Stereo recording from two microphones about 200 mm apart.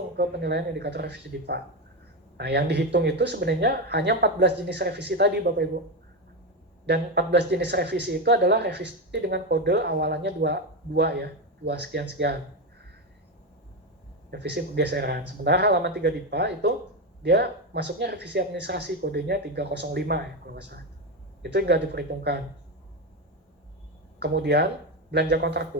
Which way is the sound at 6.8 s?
55° right (ahead or behind).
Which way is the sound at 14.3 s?
60° right (ahead or behind).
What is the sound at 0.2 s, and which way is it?
Speech, 55° right (ahead or behind).